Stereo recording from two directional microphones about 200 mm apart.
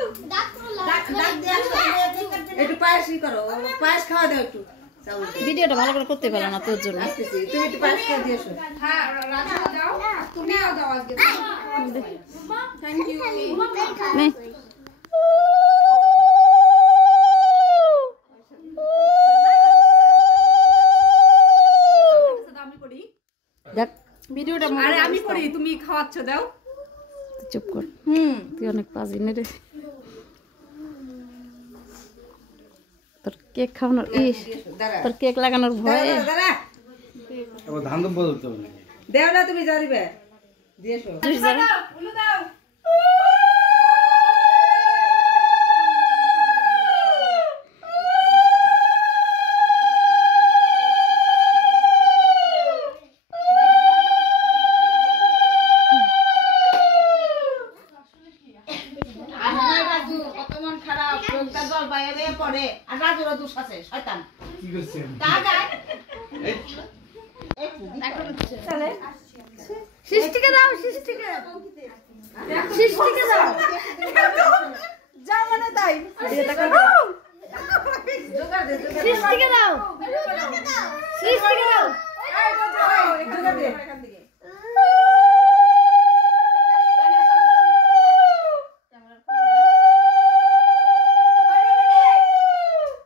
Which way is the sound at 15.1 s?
Centre (ahead or behind).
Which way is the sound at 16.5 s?
10° left (ahead or behind).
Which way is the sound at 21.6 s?
15° left (ahead or behind).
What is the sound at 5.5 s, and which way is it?
A woman's voice, 20° left (ahead or behind).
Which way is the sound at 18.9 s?
10° left (ahead or behind).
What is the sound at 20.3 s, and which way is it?
Music, 15° left (ahead or behind).